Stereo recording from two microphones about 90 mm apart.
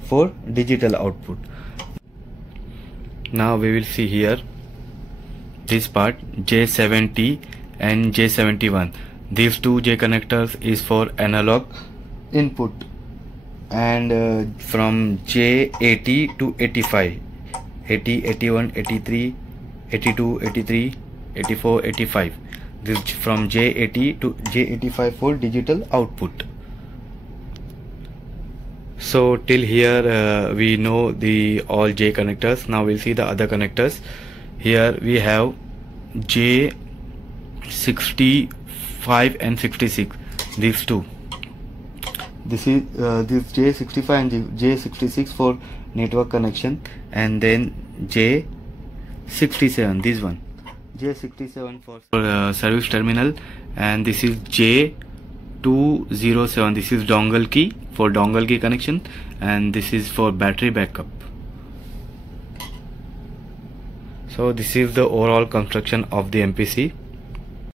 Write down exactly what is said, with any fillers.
for digital output. Now we will see here this part, J seventy and J seventy-one. These two J connectors is for analog input, and uh, from J eighty to eighty-five, eighty, eighty-one, eighty-three, eighty-two, eighty-three, eighty-four, eighty-five. This from J eighty to J eighty-five for digital output. So till here uh, we know the all J connectors. Now we'll see the other connectors. Here we have J sixty-five and sixty-six. These two. This is uh, this J sixty-five and J sixty-six for network connection, and then J sixty-seven. This one, J sixty-seven for uh, service terminal, and this is J two oh seven. This is dongle key for dongle key connection, and this is for battery backup. So this is the overall construction of the M P C.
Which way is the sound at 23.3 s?
20° left (ahead or behind).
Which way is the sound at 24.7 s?
30° left (ahead or behind).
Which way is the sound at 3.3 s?
5° right (ahead or behind).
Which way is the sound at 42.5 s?
30° left (ahead or behind).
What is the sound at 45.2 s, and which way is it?
Speech, 25° left (ahead or behind).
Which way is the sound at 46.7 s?
15° left (ahead or behind).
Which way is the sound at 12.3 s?
20° left (ahead or behind).